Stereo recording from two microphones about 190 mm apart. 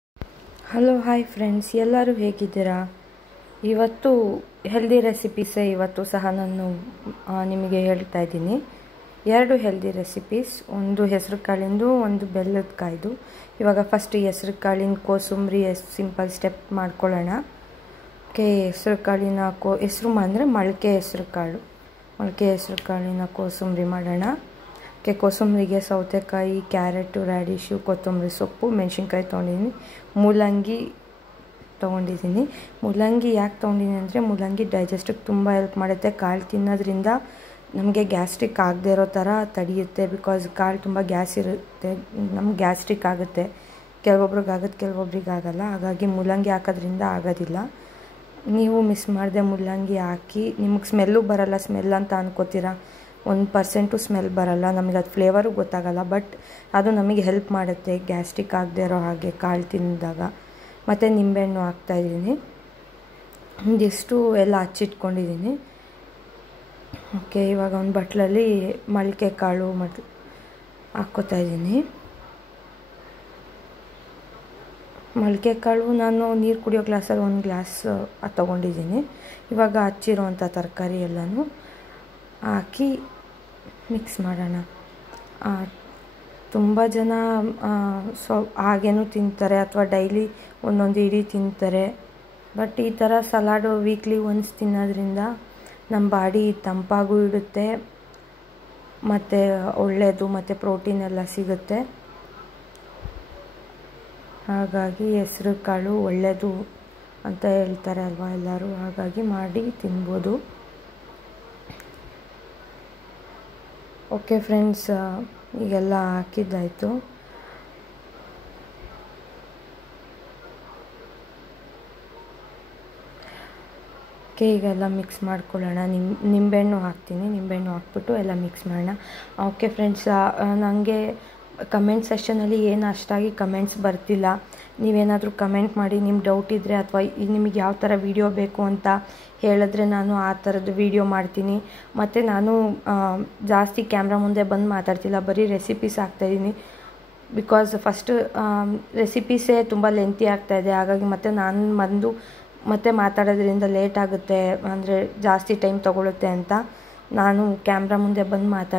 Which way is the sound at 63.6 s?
10° left (ahead or behind).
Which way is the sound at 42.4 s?
10° left (ahead or behind).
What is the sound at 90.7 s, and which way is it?
A woman's voice, 10° left (ahead or behind).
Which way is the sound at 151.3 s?
5° right (ahead or behind).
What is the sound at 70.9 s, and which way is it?
A woman's voice, 10° left (ahead or behind).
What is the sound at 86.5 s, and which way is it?
A woman's voice, 10° left (ahead or behind).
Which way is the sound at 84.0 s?
5° left (ahead or behind).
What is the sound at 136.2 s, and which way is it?
A woman's voice, 5° left (ahead or behind).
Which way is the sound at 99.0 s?
10° left (ahead or behind).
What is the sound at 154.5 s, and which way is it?
A woman's voice, 5° right (ahead or behind).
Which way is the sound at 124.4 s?
10° left (ahead or behind).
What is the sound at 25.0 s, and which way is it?
A woman's voice, 15° left (ahead or behind).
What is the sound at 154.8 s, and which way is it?
A woman's voice, 5° left (ahead or behind).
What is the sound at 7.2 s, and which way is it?
A woman's voice, 5° left (ahead or behind).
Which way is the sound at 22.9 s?
15° left (ahead or behind).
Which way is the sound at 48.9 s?
Centre (ahead or behind).